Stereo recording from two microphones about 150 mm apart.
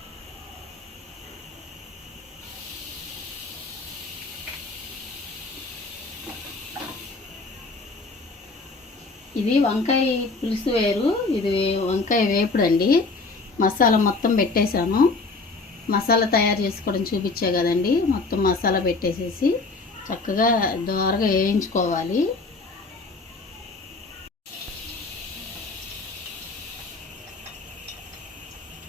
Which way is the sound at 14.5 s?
80° left.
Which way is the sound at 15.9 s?
90° left.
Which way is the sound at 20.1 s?
65° left (ahead or behind).